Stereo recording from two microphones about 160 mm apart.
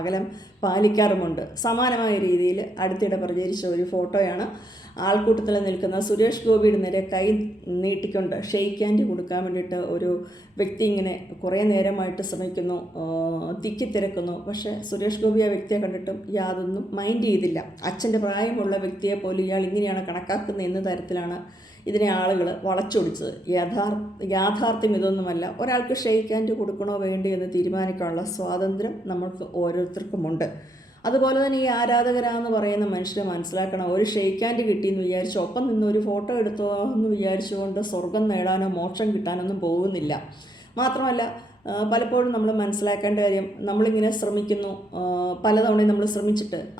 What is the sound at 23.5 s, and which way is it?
Speech, 25° left (ahead or behind).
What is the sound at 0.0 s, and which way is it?
A woman's voice, 25° left (ahead or behind).